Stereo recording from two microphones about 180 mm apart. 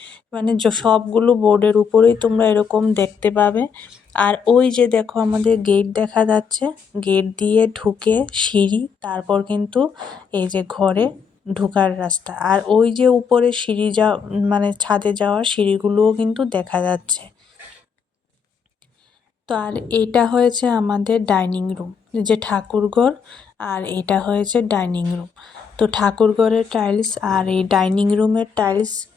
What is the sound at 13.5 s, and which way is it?
Speech, 25° right (ahead or behind).